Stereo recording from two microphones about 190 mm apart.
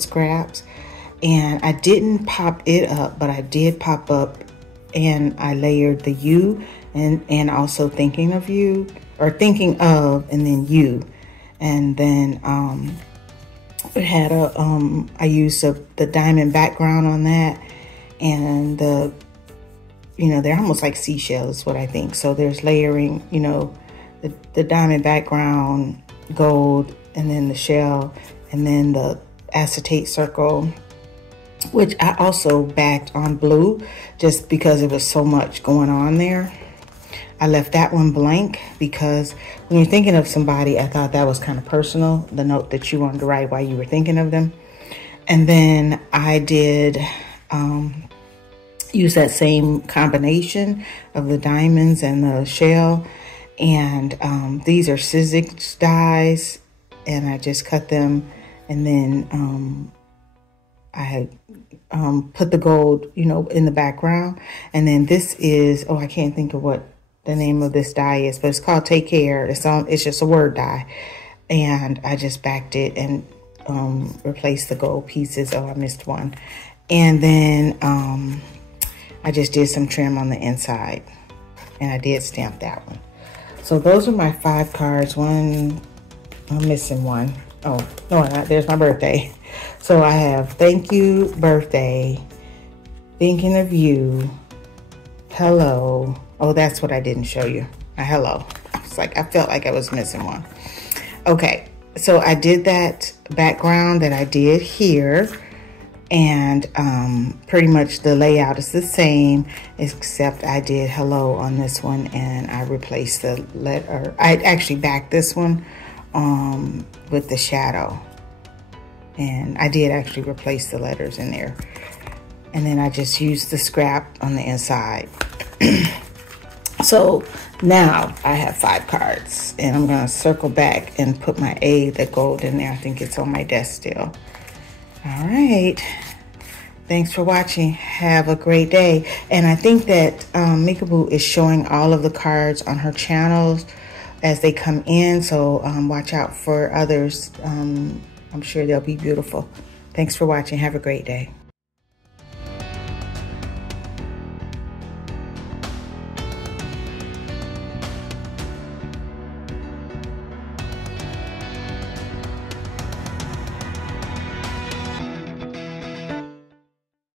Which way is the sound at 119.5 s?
55° left (ahead or behind).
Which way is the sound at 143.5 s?
55° left (ahead or behind).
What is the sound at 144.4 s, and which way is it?
Speech, 55° left (ahead or behind).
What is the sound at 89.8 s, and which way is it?
Speech, 45° left (ahead or behind).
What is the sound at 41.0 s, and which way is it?
Speech, 35° left (ahead or behind).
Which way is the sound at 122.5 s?
50° left (ahead or behind).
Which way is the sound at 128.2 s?
55° left (ahead or behind).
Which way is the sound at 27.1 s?
60° left (ahead or behind).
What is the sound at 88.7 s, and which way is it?
Speech, 35° left (ahead or behind).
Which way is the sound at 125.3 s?
55° left (ahead or behind).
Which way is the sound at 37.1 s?
55° left (ahead or behind).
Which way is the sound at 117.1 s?
55° left (ahead or behind).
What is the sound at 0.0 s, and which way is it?
A woman's voice, 55° left (ahead or behind).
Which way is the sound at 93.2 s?
45° left (ahead or behind).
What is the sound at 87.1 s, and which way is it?
Speech, 55° left (ahead or behind).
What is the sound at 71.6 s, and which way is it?
Speech, 55° left (ahead or behind).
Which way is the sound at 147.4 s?
40° left (ahead or behind).